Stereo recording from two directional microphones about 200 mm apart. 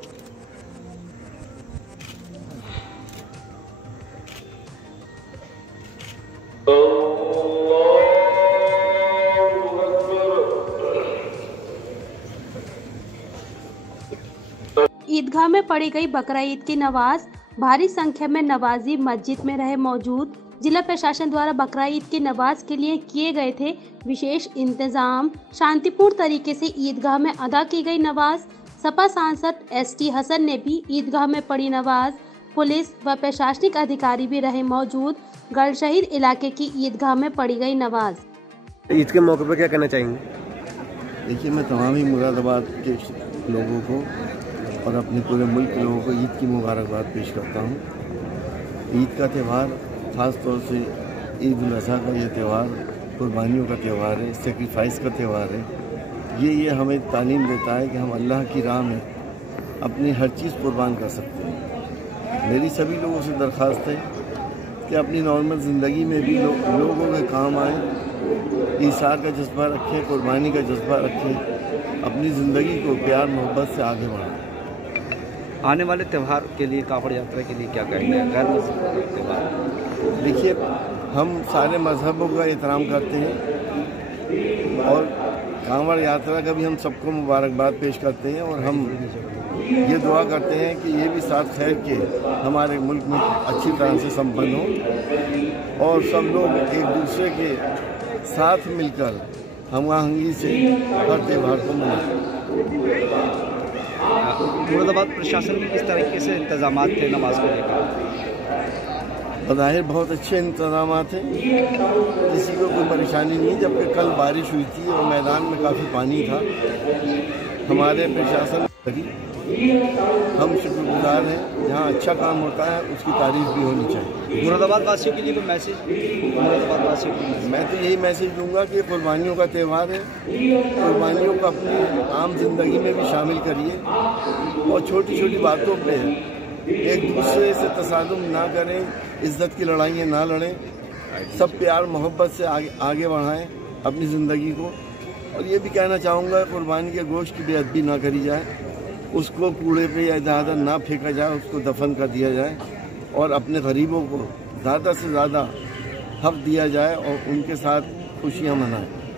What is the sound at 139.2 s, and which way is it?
A man's voice, 35° right (ahead or behind).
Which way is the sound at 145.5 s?
30° right (ahead or behind).